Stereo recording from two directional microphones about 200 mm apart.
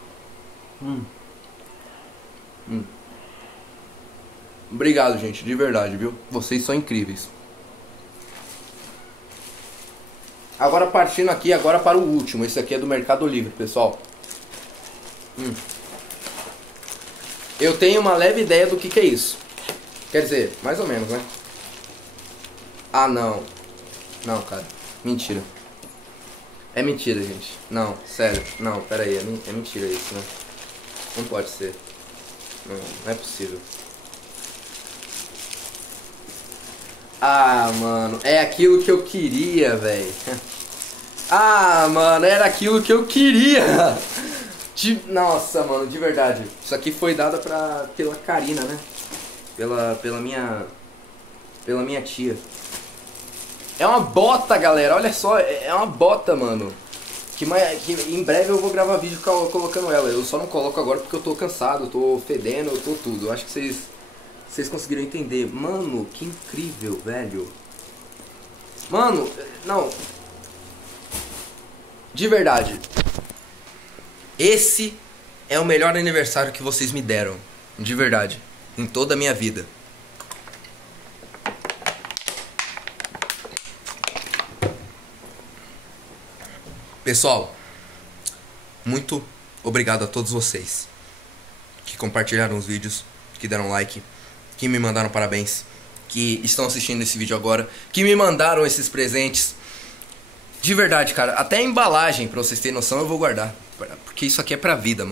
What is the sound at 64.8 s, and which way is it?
Speech, 10° left (ahead or behind).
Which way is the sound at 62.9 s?
15° left (ahead or behind).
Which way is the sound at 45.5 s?
15° left (ahead or behind).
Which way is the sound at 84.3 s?
60° left (ahead or behind).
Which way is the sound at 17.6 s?
Centre (ahead or behind).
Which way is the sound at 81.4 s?
10° left (ahead or behind).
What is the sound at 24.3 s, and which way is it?
Speech, centre (ahead or behind).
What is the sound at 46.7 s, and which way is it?
Speech, centre (ahead or behind).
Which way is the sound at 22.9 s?
Centre (ahead or behind).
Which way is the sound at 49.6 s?
Centre (ahead or behind).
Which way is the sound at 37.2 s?
Centre (ahead or behind).